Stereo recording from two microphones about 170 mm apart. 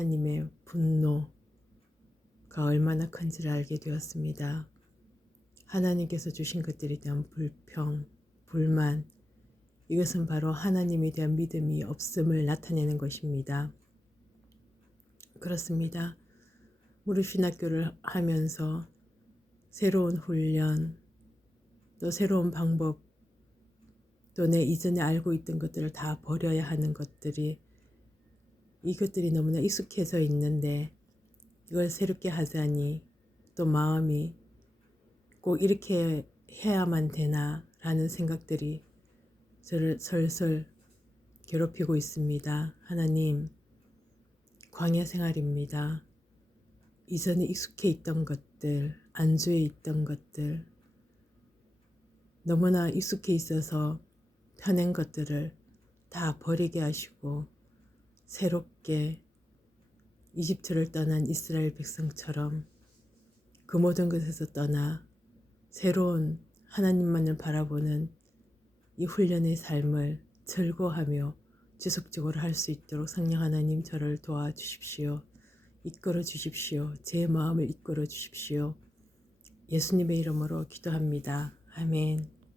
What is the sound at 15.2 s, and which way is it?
Speech, 15° left (ahead or behind).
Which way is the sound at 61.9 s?
15° left (ahead or behind).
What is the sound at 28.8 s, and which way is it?
A woman's voice, 15° left (ahead or behind).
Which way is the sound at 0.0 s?
15° left (ahead or behind).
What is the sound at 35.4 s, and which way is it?
A woman's voice, 15° left (ahead or behind).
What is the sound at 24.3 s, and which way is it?
A woman's voice, 15° left (ahead or behind).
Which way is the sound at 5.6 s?
15° left (ahead or behind).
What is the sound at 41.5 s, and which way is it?
A woman's voice, 15° left (ahead or behind).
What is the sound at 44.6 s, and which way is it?
A woman's voice, 15° left (ahead or behind).